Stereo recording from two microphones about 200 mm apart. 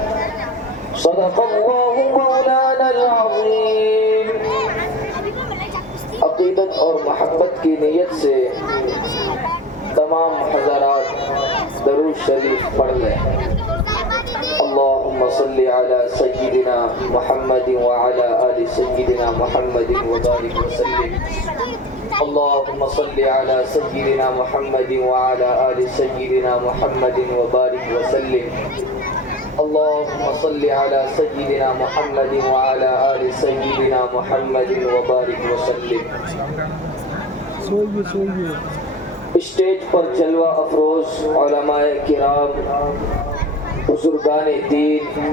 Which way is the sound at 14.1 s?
20° left (ahead or behind).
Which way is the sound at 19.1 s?
25° left (ahead or behind).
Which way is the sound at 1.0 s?
40° left (ahead or behind).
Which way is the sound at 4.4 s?
25° left (ahead or behind).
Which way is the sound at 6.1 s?
20° left (ahead or behind).